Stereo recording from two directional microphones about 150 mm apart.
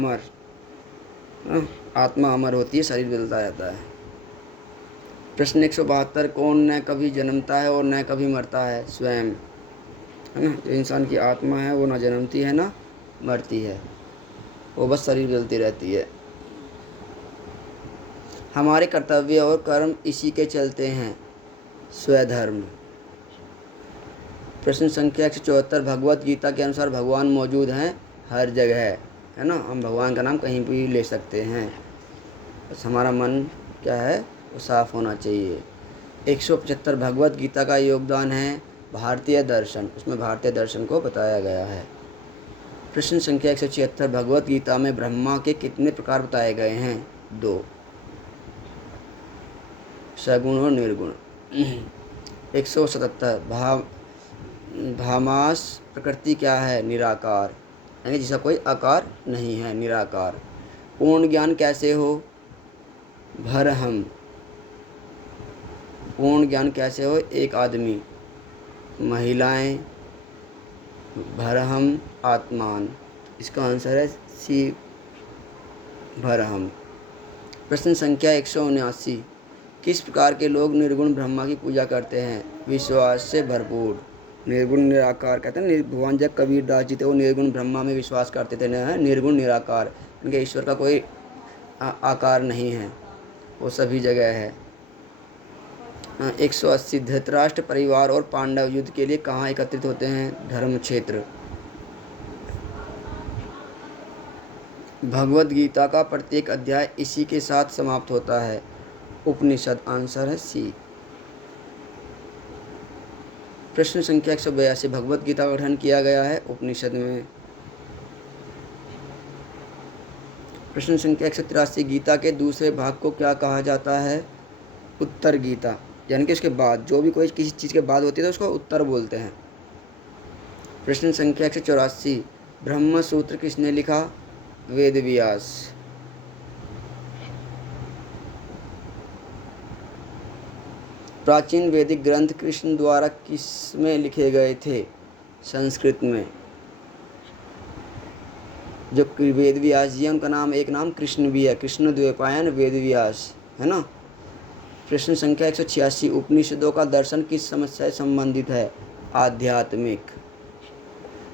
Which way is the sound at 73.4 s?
70° right (ahead or behind).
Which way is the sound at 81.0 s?
60° right (ahead or behind).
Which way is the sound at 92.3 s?
55° right (ahead or behind).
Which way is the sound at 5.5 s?
65° right (ahead or behind).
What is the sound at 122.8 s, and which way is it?
A man's voice, 75° right (ahead or behind).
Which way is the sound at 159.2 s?
55° right (ahead or behind).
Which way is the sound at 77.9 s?
35° right (ahead or behind).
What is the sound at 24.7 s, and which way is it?
A man's voice, 65° right (ahead or behind).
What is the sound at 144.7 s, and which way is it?
Speech, 45° right (ahead or behind).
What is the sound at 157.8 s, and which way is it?
Speech, 35° right (ahead or behind).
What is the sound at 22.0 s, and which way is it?
Speech, 60° right (ahead or behind).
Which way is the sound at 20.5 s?
70° right (ahead or behind).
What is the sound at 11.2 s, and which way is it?
Speech, 90° right.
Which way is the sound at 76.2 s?
65° right (ahead or behind).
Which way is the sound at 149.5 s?
30° right (ahead or behind).